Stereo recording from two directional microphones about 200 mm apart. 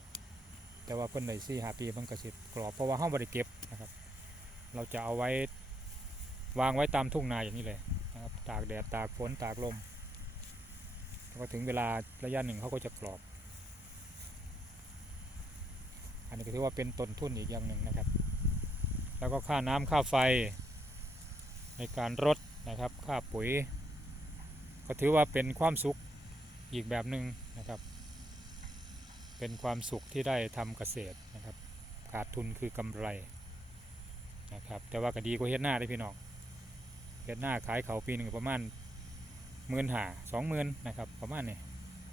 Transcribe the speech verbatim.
แต่ว่าเพิ่นได้สี่ห้าปีมันก็สิกรอบเพราะว่าเฮาบ่ได้เก็บนะครับเราจะเอาไว้วางไว้ตามทุ่งนาอย่างนี้เลยนะครับตากแดดตากฝนตากลมแล้วก็ถึงเวลาระยะหนึ่งเขาก็จะกรอบอันนี้ก็ถือว่าเป็นต้นทุนอีกอย่างหนึ่งนะครับแล้วก็ค่าน้ำค่าไฟในการรดนะครับค่าปุ๋ยก็ถือว่าเป็นความสุขอีกแบบหนึ่งนะครับเป็นความสุขที่ได้ทำเกษตรนะครับขาดทุนคือกำไรนะครับแต่ว่าก็ดีกว่าเฮ็ดหน้าได้พี่น้องเฮ็ดหน้าขายเขาปีหนึ่งประมาณหมื่นห้าสองหมื่นนะครับประมาณนี้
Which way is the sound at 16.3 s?
15° right (ahead or behind).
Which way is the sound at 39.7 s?
5° right (ahead or behind).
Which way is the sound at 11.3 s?
10° right (ahead or behind).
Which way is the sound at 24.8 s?
10° right (ahead or behind).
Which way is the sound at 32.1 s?
10° right (ahead or behind).